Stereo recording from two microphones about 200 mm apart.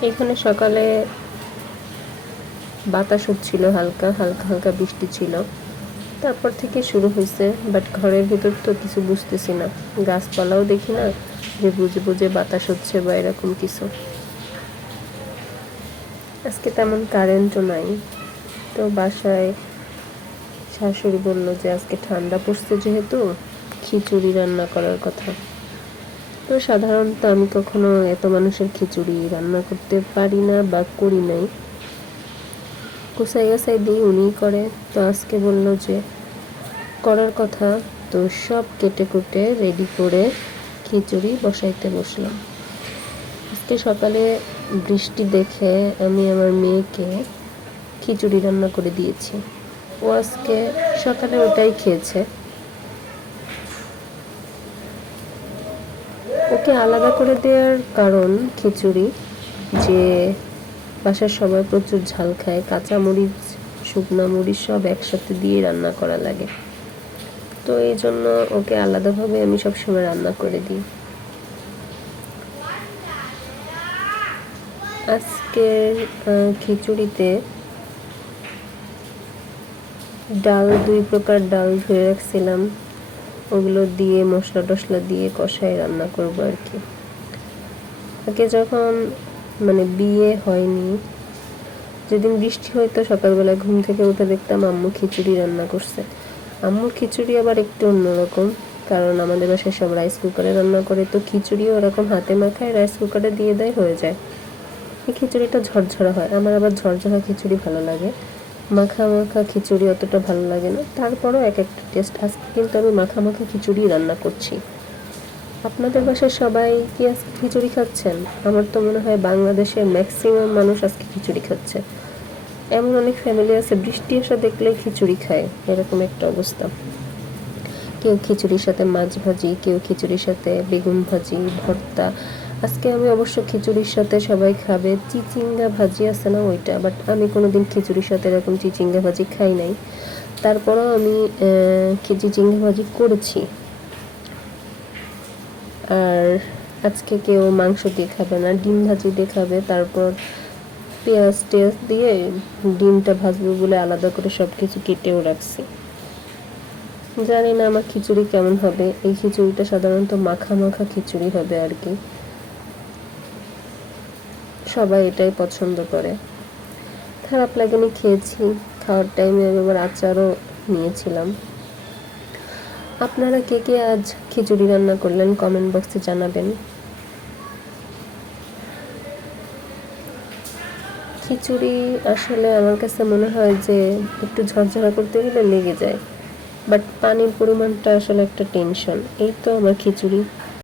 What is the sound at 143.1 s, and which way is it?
Speech, 20° left (ahead or behind).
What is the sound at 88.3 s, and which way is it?
Speech, 15° left (ahead or behind).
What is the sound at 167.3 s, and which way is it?
Speech, 15° left (ahead or behind).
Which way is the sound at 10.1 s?
15° left (ahead or behind).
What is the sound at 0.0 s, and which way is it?
Speech, 20° left (ahead or behind).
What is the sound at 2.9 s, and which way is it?
Speech, 15° left (ahead or behind).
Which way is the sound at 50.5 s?
15° left (ahead or behind).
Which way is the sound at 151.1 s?
20° left (ahead or behind).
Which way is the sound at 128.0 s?
20° left (ahead or behind).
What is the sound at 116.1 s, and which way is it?
Speech, 15° left (ahead or behind).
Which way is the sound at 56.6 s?
20° left (ahead or behind).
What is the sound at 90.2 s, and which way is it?
Speech, 15° left (ahead or behind).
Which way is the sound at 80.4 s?
15° left (ahead or behind).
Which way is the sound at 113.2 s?
20° left (ahead or behind).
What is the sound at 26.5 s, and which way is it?
A woman's voice, 25° left (ahead or behind).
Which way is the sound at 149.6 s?
15° left (ahead or behind).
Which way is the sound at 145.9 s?
25° left (ahead or behind).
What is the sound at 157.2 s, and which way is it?
Speech, 20° left (ahead or behind).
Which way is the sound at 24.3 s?
20° left (ahead or behind).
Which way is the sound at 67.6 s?
15° left (ahead or behind).